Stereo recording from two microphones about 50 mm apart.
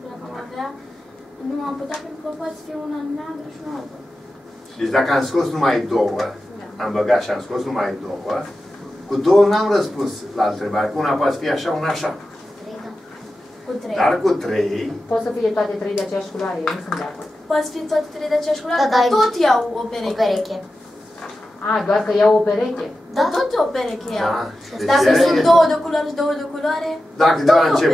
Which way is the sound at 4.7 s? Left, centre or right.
Centre.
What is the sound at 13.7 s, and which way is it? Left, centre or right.
A woman's voice, centre.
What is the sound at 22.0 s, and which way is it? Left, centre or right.
A man's voice, centre.